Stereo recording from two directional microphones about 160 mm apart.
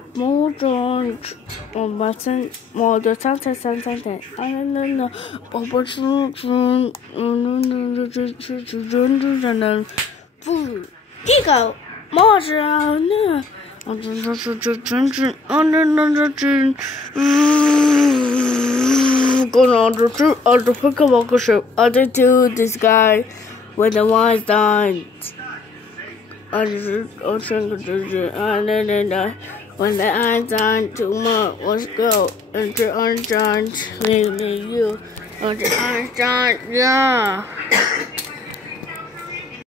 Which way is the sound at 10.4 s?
45° left (ahead or behind).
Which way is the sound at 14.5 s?
5° right (ahead or behind).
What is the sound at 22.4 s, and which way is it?
A man's voice, 20° left (ahead or behind).